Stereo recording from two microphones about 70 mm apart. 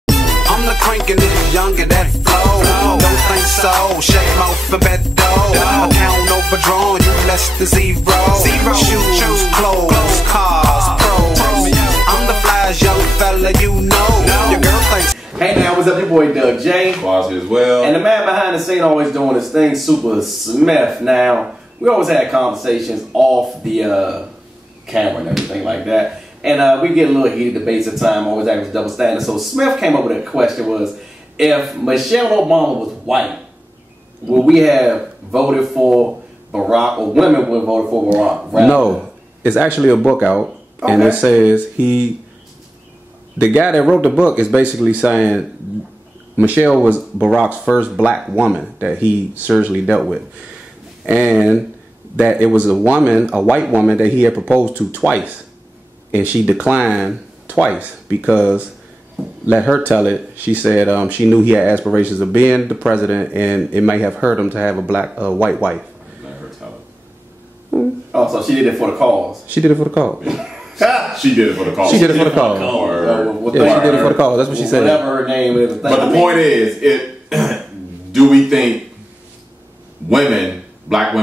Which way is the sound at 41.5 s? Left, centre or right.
Centre.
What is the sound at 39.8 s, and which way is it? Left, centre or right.
Speech, centre.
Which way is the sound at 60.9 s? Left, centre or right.
Centre.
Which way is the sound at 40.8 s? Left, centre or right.
Centre.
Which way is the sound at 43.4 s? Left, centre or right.
Centre.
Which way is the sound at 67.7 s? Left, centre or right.
Centre.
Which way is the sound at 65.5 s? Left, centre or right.
Centre.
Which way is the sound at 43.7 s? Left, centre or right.
Centre.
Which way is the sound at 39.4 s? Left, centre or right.
Centre.